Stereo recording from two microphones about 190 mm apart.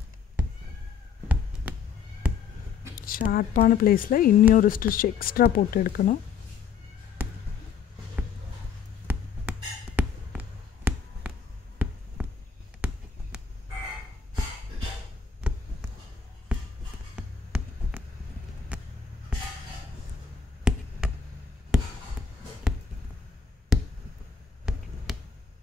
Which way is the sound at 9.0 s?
10° right (ahead or behind).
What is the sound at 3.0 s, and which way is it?
Speech, 50° left (ahead or behind).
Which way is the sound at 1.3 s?
10° right (ahead or behind).